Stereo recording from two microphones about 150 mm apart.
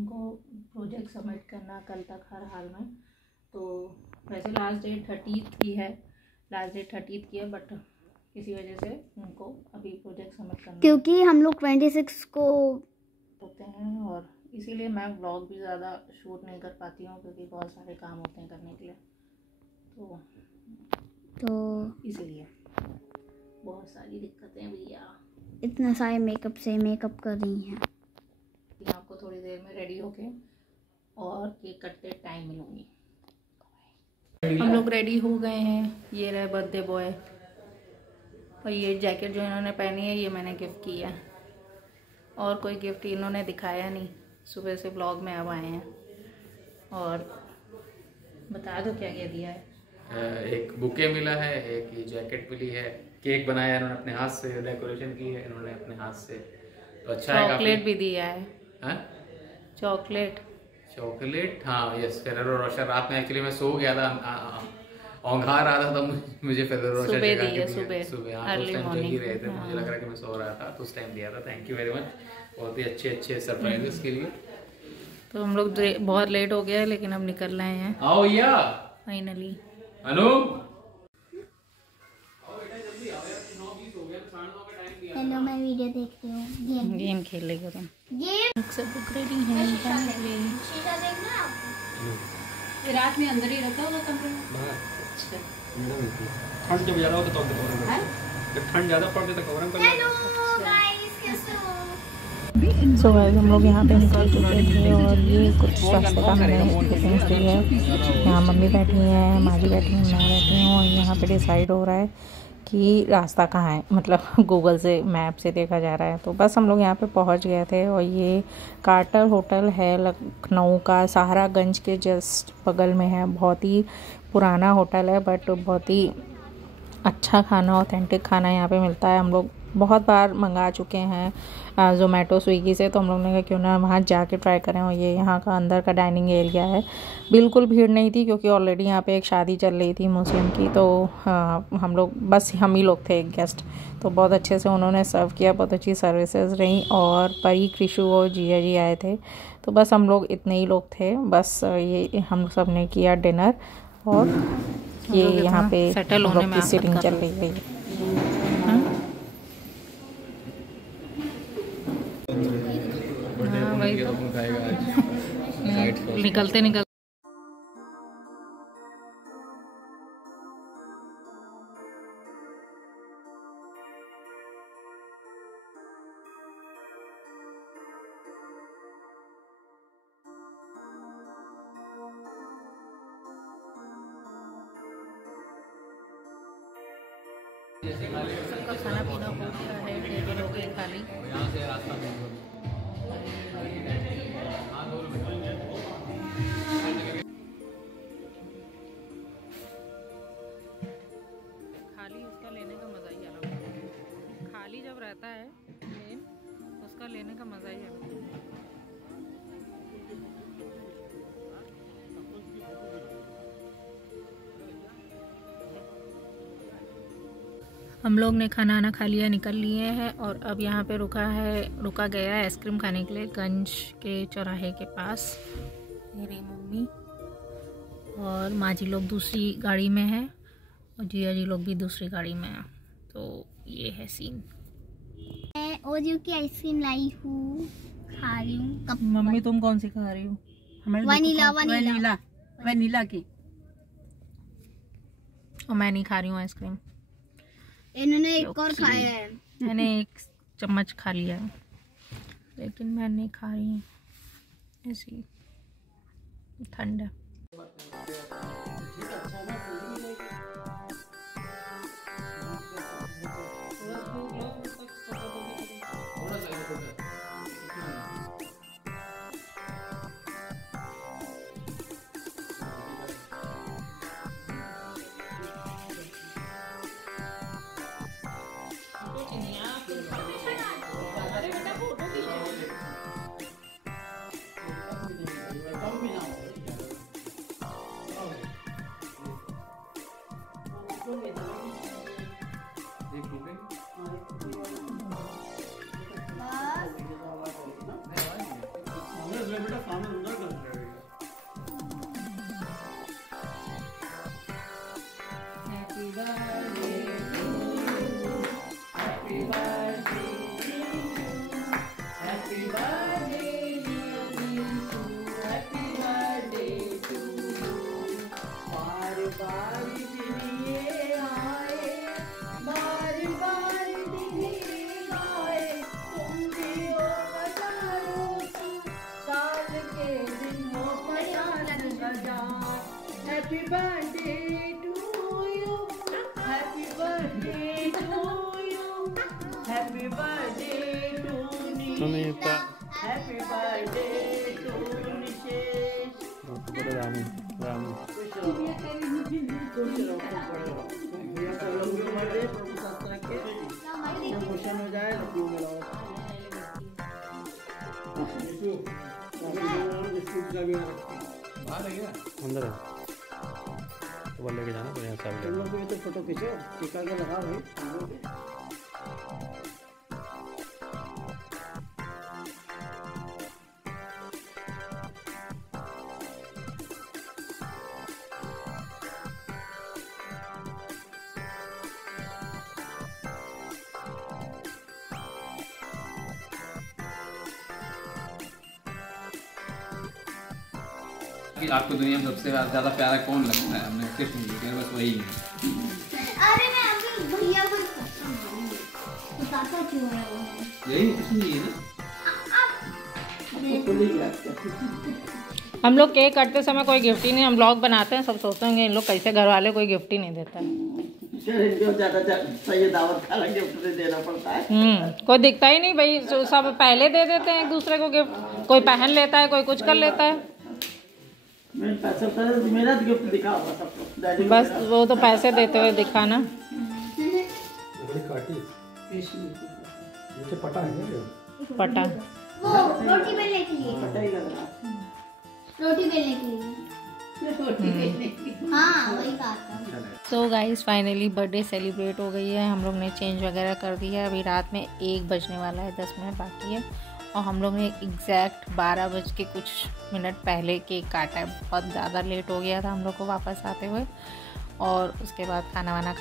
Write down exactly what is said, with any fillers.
को project submit करना कल तक हर हाल में। तो वैसे लास्ट डेट थर्टीथ की है, लास्ट डेट थर्टीथ की है, बट किसी वजह से उनको अभी प्रोजेक्ट सबमिट करना, क्योंकि हम लोग ट्वेंटी सिक्स को होते हैं और इसीलिए मैं व्लॉग भी ज़्यादा शूट नहीं कर पाती हूँ क्योंकि बहुत सारे काम होते हैं करने के लिए। तो तो इसीलिए बहुत सारी दिक्कतें भैया। इतना सारे मेकअप से मेकअप कर रही हैं। आपको थोड़ी देर में रेडी होके और केक कटते टाइम मिलूंगी। हम लोग रेडी हो गए हैं। ये रहे बर्थडे बॉय और ये जैकेट जो इन्होंने पहनी है ये मैंने गिफ्ट की है और कोई गिफ्ट इन्होंने दिखाया नहीं। सुबह से ब्लॉग में अब आए हैं और बता दो क्या क्या दिया है। एक बुके मिला है, एक ये जैकेट मिली है, केक बनाया इन्होंने अपने हाथ से, डेकोरेशन की है इन्होंने अपने हाथ से, तो अच्छा है। चॉकलेट भी दिया है। हाँ चॉकलेट चॉकलेट हाँ यस। फेरेरो रोशर रात में एक्चुअली मैं सो गया था, औंधा रहा था तो मुझे फेरेरो रोशर सुबह सुबह हाँ उस टाइम जग ही रहे थे, मुझे लग रहा कि मैं सो रहा था तो उस टाइम दिया था। थैंक यू वेरी मच, बहुत ही अच्छे अच्छे सरप्राइजेस के लिए। तो हम लोग बहुत लेट हो गया लेकिन अब निकल रहे हैं। आओ भैया फाइनली। हेलो हेलो मैं वीडियो देख रही हूँ। गेम गेम खेल रही हो तुम? गेम सब बुक रेडी है। शीशा देखना ये रात में अंदर ही रहता होगा कमरे में। अच्छा ठंड जब ज्यादा होता तो कमरे में, जब ठंड ज्यादा पड़ती तो कमरे में। हेलो गाइस कैसे हो? सो गाइस हम लोग यहाँ पे निकल चुके थे और ये कुछ रास्ते का हमें डिफरेंस भी है। यहाँ मम्मी बैठी है, माजी बैठी है, मैं बैठी हूँ और यहाँ पे डिसाइड हो रहा है कि रास्ता कहाँ है, मतलब गूगल से मैप से देखा जा रहा है। तो बस हम लोग यहाँ पे पहुँच गए थे और ये कार्टर होटल है लखनऊ का, सहारागंज के जस्ट बगल में है। बहुत ही पुराना होटल है बट बहुत ही अच्छा खाना, ऑथेंटिक खाना यहाँ पे मिलता है। हम लोग बहुत बार मंगा चुके हैं ज़ोमैटो स्विगी से, तो हम लोग ने कहा क्यों ना वहाँ जाके ट्राई करें। और ये यहाँ का अंदर का डाइनिंग एरिया है। बिल्कुल भीड़ नहीं थी क्योंकि ऑलरेडी यहाँ पे एक शादी चल रही थी मुस्लिम की, तो हाँ, हम लोग बस हम ही लोग थे एक गेस्ट। तो बहुत अच्छे से उन्होंने सर्व किया, बहुत अच्छी सर्विसेज रही और परी कृषु और जिया जी आए थे। तो बस हम लोग इतने ही लोग थे, बस ये हम सब ने किया डिनर और ये यहाँ पे सेटल होने में सीटिंग चल रही है। निकलते निकलते सबका खाना पीना हो गया है, टेबल हो गई खाली। खाली उसका लेने का मज़ा ही अलग है। खाली जब रहता है प्लेन उसका लेने का मज़ा ही अलग है। हम लोग ने खाना आना खा लिया, निकल लिए हैं और अब यहाँ पे रुका है रुका गया है आइसक्रीम खाने के लिए गंज के चौराहे के पास। मेरी मम्मी और माँ जी लोग दूसरी गाड़ी में हैं और जिया जी लोग भी दूसरी गाड़ी में हैं। तो ये है सीन। मैं ओरियो की आइसक्रीम लाई हूँ, खा रही हूँ। मम्मी तुम कौन सी खा रही हो? वनीला वनीला वनीला की। और मैं नहीं खा रही हूँ आइसक्रीम। इन्होंने एक और खाया है, मैंने एक चम्मच खा लिया लेकिन मैं नहीं खा रही हूँ, ऐसी ठंडा। Happy birthday to you, happy birthday to you, happy birthday to Nita, happy birthday to Nishesh. Ramu, Ramu. Emotion हो जाए तो मिलाओ। अंदर है तो बोल लेके जाना बढ़िया सा। तुम लोग भी तो फोटो खींचो, टीका के लगा भाई। कि आपको दुनिया में सबसे ज़्यादा प्यारा कौन लगता है? हमने कृष्ण जी के, बस वही है। अरे मैं अभी भैया को बताता क्यों है वो? यही कृष्ण जी है ना। हम लोग केक काटते समय कोई गिफ्ट ही नहीं, हम ब्लॉग बनाते हैं, सब सोचते होंगे इन लोग कैसे घर वाले कोई गिफ्ट ही नहीं देता है। दावत खाना गिफ्ट देना पड़ता है। हम्म कोई दिखता ही नहीं भाई, सब पहले दे देते हैं एक दूसरे को गिफ्ट, कोई पहन लेता है, कोई कुछ कर लेता है। मेरा गिफ्ट दिखा सबको, बस वो तो पैसे देते हुए दिखाना। पटा पटा रोटी बेलने के लिए, रोटी बेलने के लिए। हाँ वही बात। So guys finally birthday celebrate हो गई है, हम लोग ने चेंज वगैरह कर दिया है। अभी रात में एक बजने वाला है, दस मिनट बाकी है और हम लोग ने एग्जैक्ट बारह बज के कुछ मिनट पहले केक काटा है। बहुत ज़्यादा लेट हो गया था हम लोग को वापस आते हुए और उसके बाद खाना वाना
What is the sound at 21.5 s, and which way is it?
A child's voice, 5° left (ahead or behind).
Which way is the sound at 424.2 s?
25° left (ahead or behind).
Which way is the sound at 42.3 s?
10° right (ahead or behind).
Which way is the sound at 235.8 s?
20° left (ahead or behind).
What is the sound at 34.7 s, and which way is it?
Speech, centre (ahead or behind).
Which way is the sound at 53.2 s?
20° left (ahead or behind).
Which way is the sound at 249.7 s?
10° left (ahead or behind).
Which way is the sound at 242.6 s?
10° right (ahead or behind).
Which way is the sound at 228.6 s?
10° left (ahead or behind).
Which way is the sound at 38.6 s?
15° right (ahead or behind).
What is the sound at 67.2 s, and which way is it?
A woman's voice, 5° right (ahead or behind).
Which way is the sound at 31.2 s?
10° left (ahead or behind).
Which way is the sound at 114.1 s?
10° right (ahead or behind).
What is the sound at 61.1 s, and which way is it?
A man's voice, 20° left (ahead or behind).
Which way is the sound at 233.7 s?
10° left (ahead or behind).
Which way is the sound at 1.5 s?
10° left (ahead or behind).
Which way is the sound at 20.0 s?
30° left (ahead or behind).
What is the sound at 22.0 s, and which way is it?
Speech, 20° left (ahead or behind).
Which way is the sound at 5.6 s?
20° left (ahead or behind).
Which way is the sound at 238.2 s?
25° left (ahead or behind).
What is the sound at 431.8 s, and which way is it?
Speech, 40° left (ahead or behind).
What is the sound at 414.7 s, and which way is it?
A woman's voice, 20° left (ahead or behind).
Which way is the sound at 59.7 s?
10° right (ahead or behind).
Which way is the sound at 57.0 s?
15° left (ahead or behind).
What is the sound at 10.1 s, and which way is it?
A child's voice, 10° left (ahead or behind).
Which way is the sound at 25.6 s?
5° right (ahead or behind).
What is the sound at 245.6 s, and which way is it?
Speech, 5° left (ahead or behind).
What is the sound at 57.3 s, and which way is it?
A woman's voice, 10° right (ahead or behind).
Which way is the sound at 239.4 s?
70° right (ahead or behind).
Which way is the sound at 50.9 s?
30° left (ahead or behind).